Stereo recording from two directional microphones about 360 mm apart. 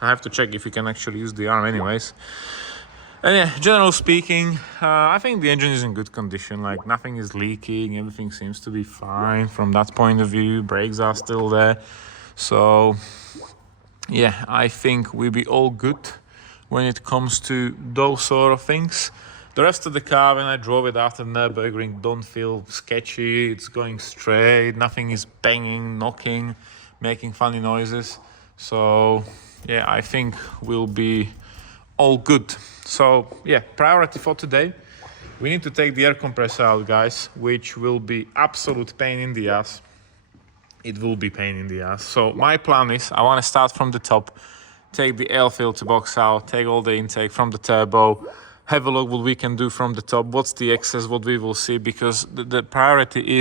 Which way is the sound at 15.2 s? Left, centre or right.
Right.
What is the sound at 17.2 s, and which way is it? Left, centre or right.
Speech, centre.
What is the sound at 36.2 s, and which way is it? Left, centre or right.
Speech, right.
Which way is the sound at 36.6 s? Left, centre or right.
Right.